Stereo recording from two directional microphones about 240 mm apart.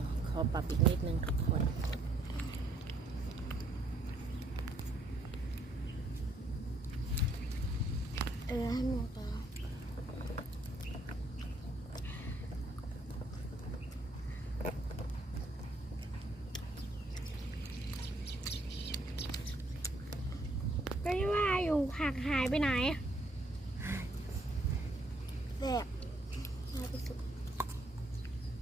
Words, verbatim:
ขอปรับอีกนิดนึงครับทุกคนเออให้หนูต่อก็ที่ว่าอยู่ผักหายไปไหนแบบหายไปสุด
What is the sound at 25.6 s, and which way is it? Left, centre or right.
Vehicle, centre.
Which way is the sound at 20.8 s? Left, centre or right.
Centre.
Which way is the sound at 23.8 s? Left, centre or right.
Centre.